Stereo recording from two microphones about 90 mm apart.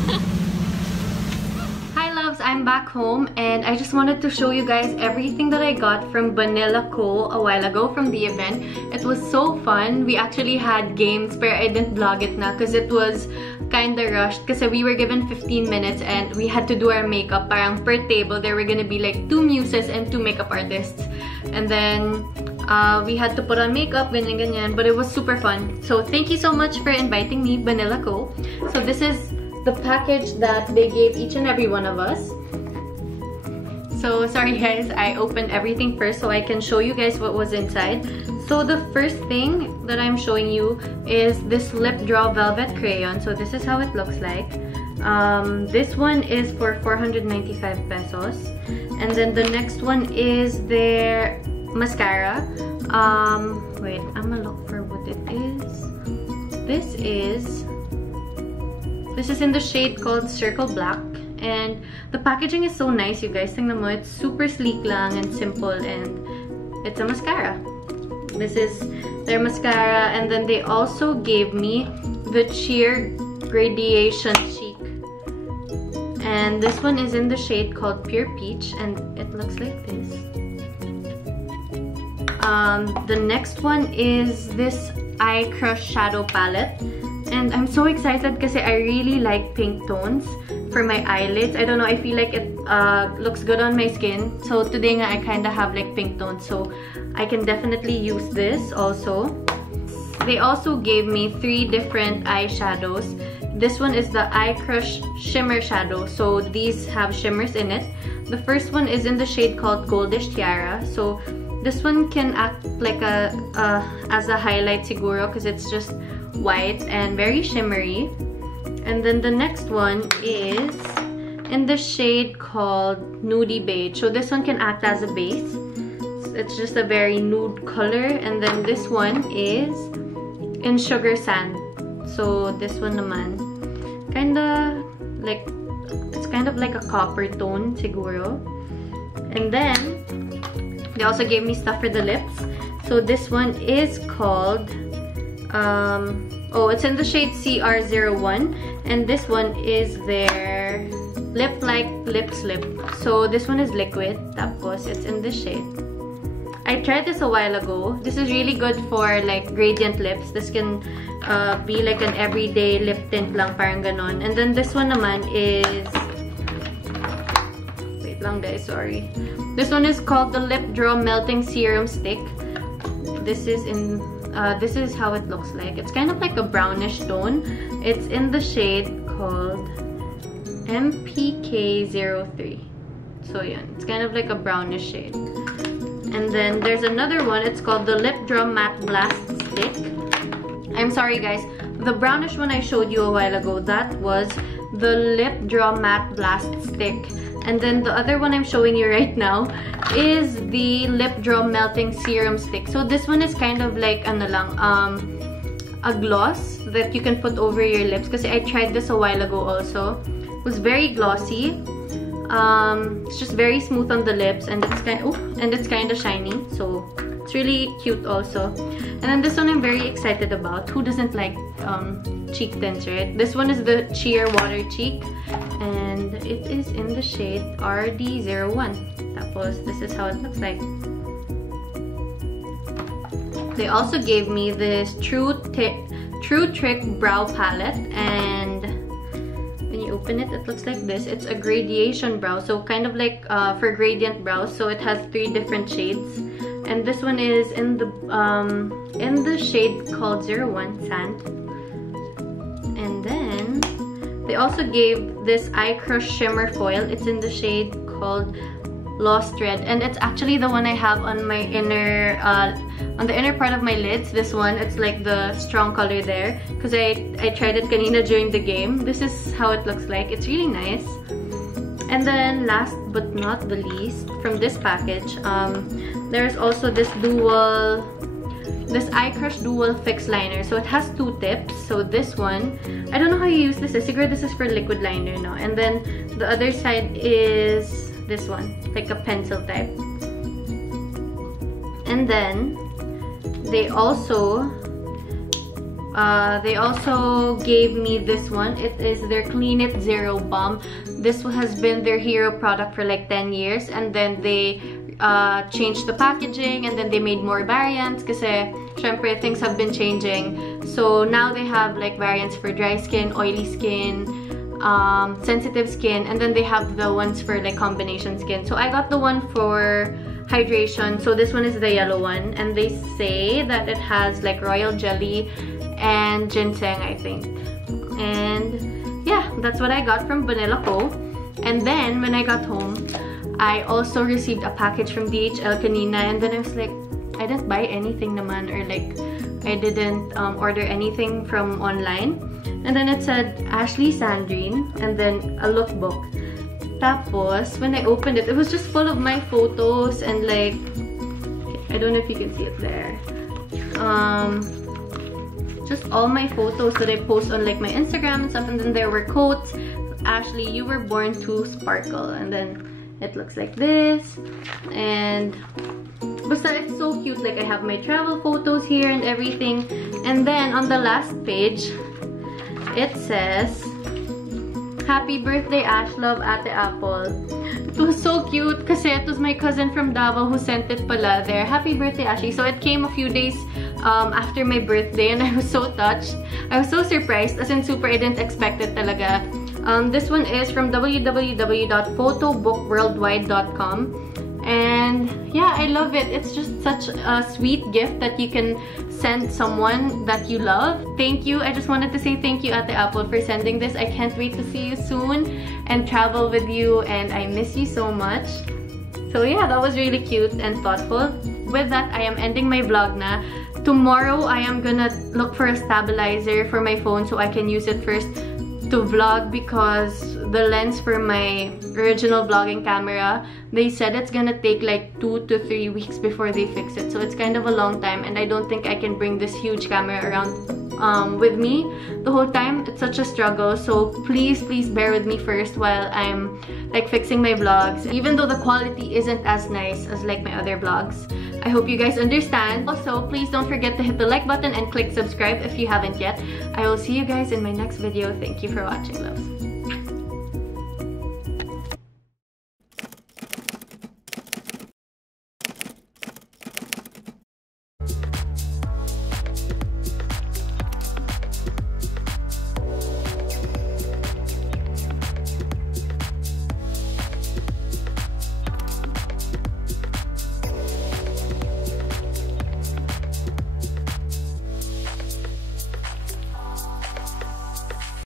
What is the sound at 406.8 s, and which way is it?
Speech, 5° left (ahead or behind).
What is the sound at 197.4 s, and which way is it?
A woman's voice, 5° left (ahead or behind).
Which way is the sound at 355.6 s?
20° left (ahead or behind).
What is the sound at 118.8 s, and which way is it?
Speech, 5° left (ahead or behind).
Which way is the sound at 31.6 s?
30° left (ahead or behind).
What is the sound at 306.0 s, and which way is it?
A woman's voice, centre (ahead or behind).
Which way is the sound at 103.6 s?
10° left (ahead or behind).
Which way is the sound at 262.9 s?
Centre (ahead or behind).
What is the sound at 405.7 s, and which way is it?
A woman's voice, centre (ahead or behind).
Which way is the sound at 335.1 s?
Centre (ahead or behind).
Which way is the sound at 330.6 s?
20° left (ahead or behind).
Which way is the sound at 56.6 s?
15° left (ahead or behind).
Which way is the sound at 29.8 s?
40° left (ahead or behind).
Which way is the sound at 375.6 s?
25° left (ahead or behind).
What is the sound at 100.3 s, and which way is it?
Speech, 15° left (ahead or behind).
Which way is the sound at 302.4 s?
5° left (ahead or behind).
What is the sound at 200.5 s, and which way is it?
A woman's voice, 5° left (ahead or behind).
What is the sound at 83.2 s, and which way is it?
A woman's voice, centre (ahead or behind).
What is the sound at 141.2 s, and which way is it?
Speech, 15° left (ahead or behind).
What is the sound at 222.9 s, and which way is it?
A woman's voice, 5° left (ahead or behind).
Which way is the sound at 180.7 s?
15° left (ahead or behind).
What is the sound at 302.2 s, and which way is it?
Speech, 20° left (ahead or behind).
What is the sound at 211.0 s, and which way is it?
A woman's voice, 10° right (ahead or behind).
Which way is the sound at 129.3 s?
Centre (ahead or behind).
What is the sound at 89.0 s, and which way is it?
A woman's voice, 20° left (ahead or behind).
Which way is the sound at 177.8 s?
5° left (ahead or behind).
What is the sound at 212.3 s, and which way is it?
A woman's voice, 10° left (ahead or behind).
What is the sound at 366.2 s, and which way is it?
A woman's voice, 20° left (ahead or behind).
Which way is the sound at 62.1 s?
10° left (ahead or behind).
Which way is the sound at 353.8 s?
20° left (ahead or behind).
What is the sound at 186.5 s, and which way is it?
Speech, 15° left (ahead or behind).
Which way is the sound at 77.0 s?
5° left (ahead or behind).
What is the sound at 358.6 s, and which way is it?
A woman's voice, 20° left (ahead or behind).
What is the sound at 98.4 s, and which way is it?
Speech, 15° left (ahead or behind).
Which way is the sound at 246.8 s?
15° left (ahead or behind).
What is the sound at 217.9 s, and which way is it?
A woman's voice, 20° left (ahead or behind).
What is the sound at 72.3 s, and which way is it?
A woman's voice, 5° left (ahead or behind).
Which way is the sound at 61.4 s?
10° left (ahead or behind).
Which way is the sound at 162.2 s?
5° left (ahead or behind).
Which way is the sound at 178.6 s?
15° left (ahead or behind).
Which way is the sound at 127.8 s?
5° left (ahead or behind).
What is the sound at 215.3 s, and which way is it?
A woman's voice, 5° left (ahead or behind).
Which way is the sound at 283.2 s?
15° left (ahead or behind).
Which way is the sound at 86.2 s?
15° left (ahead or behind).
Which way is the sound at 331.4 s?
Centre (ahead or behind).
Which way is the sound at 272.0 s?
10° left (ahead or behind).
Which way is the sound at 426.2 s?
Centre (ahead or behind).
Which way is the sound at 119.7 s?
5° left (ahead or behind).